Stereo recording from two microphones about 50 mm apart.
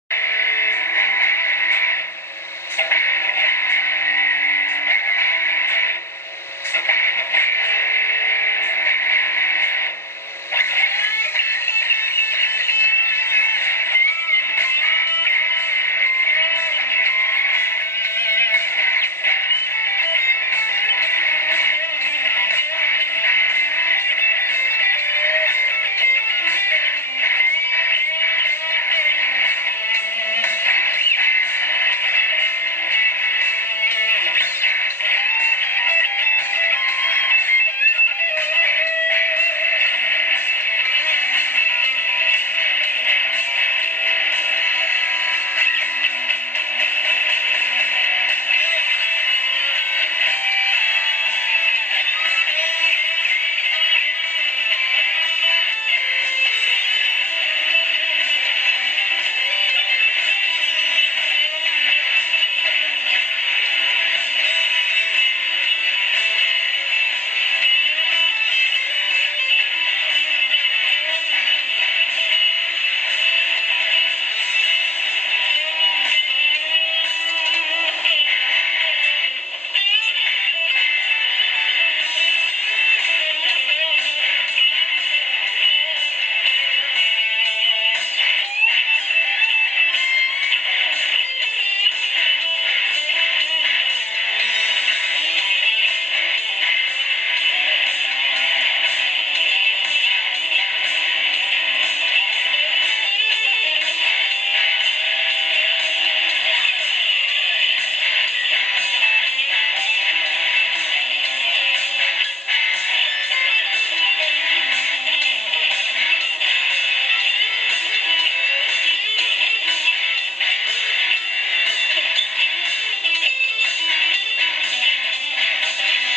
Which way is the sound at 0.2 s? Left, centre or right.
Left.